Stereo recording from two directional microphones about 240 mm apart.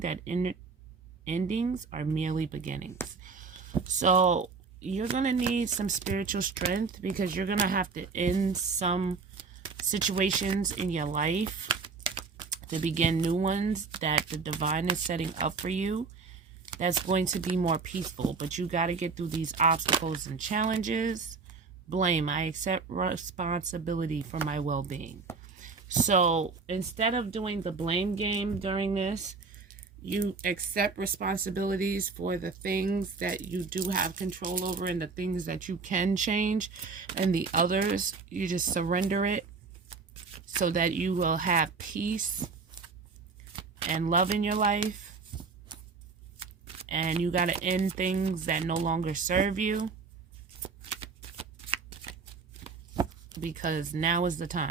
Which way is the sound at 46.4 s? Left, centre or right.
Right.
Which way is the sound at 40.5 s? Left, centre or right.
Right.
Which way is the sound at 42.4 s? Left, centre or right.
Centre.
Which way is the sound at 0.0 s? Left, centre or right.
Right.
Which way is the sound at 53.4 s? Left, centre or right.
Right.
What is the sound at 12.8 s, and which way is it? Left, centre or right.
Speech, right.